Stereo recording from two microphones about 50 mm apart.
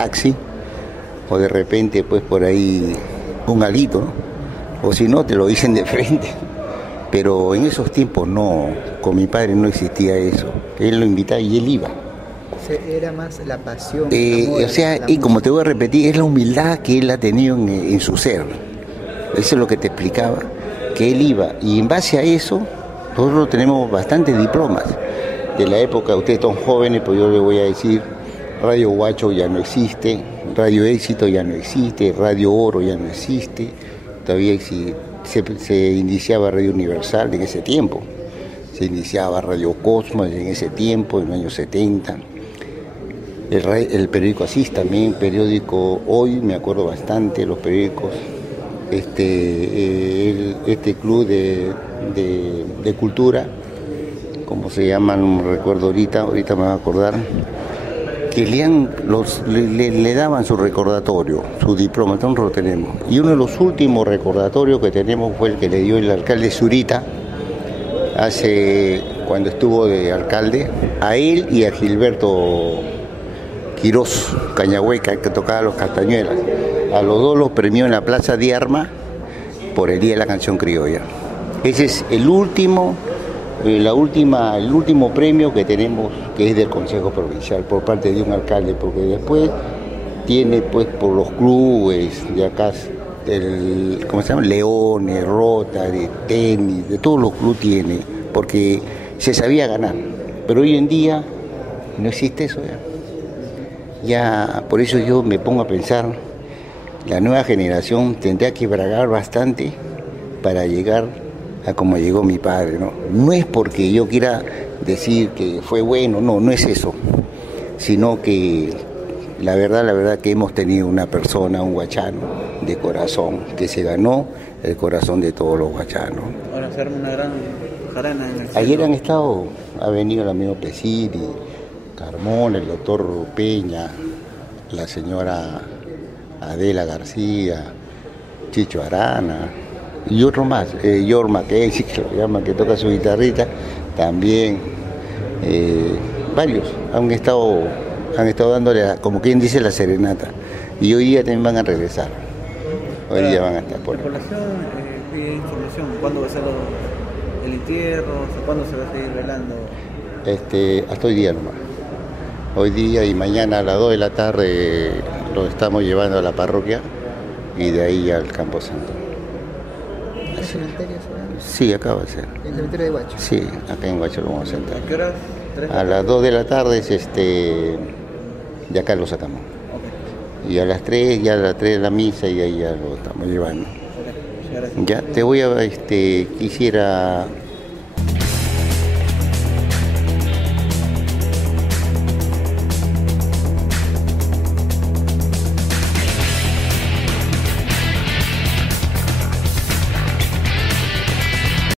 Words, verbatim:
taxi, o de repente pues por ahí un alito, ¿no? O si no te lo dicen de frente. Pero en esos tiempos no, con mi padre no existía eso. Él lo invitaba y él iba. O sea, era más la pasión. Eh, amor, o sea, y como te voy a repetir, es la humildad que él ha tenido en, en su ser. Eso es lo que te explicaba, que él iba. Y en base a eso, nosotros tenemos bastantes diplomas. De la época, ustedes son jóvenes, pues yo les voy a decir, Radio Huacho ya no existe, Radio Éxito ya no existe, Radio Oro ya no existe, todavía existe. Se, se iniciaba Radio Universal en ese tiempo, se iniciaba Radio Cosmos en ese tiempo, en los años setenta, el, el periódico Asís también, periódico Hoy, me acuerdo bastante, los periódicos, este, el, este club de, de, de cultura, como se llama, no me recuerdo ahorita, ahorita me voy a acordar, que lean los, le, le, le daban su recordatorio, su diploma, nosotros lo tenemos. Y uno de los últimos recordatorios que tenemos fue el que le dio el alcalde Zurita, hace, cuando estuvo de alcalde, a él y a Gilberto Quirós Cañahueca, que tocaba los castañuelas. A los dos los premió en la Plaza de Armas por el Día de la Canción Criolla. Ese es el último... La última, el último premio que tenemos, que es del Consejo Provincial, por parte de un alcalde, porque después tiene pues por los clubes de acá, el, ¿cómo se llama? Leones, Rotary, tenis, de todos los clubes tiene, porque se sabía ganar. Pero hoy en día no existe eso ya. Ya, por eso yo me pongo a pensar, la nueva generación tendrá que bragar bastante para llegar a como llegó mi padre, ¿no? No es porque yo quiera decir que fue bueno, no, no es eso, sino que la verdad, la verdad que hemos tenido una persona, un huachano de corazón, que se ganó el corazón de todos los huachanos. Ahora se arma una gran jarana en el centro. Ayer han estado, ha venido el amigo Pesiri, Carmón, el doctor Peña, la señora Adela García, Chicho Arana, y otro más, eh, Yorma, que es, que lo llama, que toca su guitarrita, también, eh, varios han estado, han estado dándole, la, como quien dice, la serenata, y hoy día también van a regresar, hoy Ahora, día van a estar por la población eh, pide información, ¿cuándo va a ser el entierro? ¿Cuándo se va a seguir velando? Este, hasta hoy día nomás, hoy día y mañana a las dos de la tarde lo estamos llevando a la parroquia, y de ahí al Campo Santo. ¿El cementerio será? Sí, acá va a ser. ¿El cementerio de Huacho? Sí, acá en Huacho lo vamos a sentar. ¿A qué horas? A las dos de la tarde es este, de acá lo sacamos. Okay. Y a las tres, ya a las tres de la misa y ahí ya lo estamos llevando. Okay. Ya, te voy a, este, quisiera...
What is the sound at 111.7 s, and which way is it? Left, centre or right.
Speech, right.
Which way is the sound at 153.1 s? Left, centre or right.
Centre.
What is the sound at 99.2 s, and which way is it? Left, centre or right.
Speech, centre.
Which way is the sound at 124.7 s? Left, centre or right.
Right.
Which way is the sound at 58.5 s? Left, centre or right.
Right.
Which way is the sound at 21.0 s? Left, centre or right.
Centre.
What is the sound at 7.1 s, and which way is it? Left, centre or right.
Speech, right.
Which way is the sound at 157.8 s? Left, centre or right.
Left.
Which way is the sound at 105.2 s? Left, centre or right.
Centre.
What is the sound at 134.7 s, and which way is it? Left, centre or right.
Speech, centre.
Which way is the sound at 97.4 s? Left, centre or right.
Right.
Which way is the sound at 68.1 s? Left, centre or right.
Centre.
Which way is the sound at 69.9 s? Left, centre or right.
Right.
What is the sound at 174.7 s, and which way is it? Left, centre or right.
A man's voice, left.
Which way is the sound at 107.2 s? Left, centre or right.
Centre.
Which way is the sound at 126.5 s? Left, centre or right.
Left.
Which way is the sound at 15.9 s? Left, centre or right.
Centre.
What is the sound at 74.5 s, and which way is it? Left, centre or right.
Speech, centre.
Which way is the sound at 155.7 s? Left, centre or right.
Left.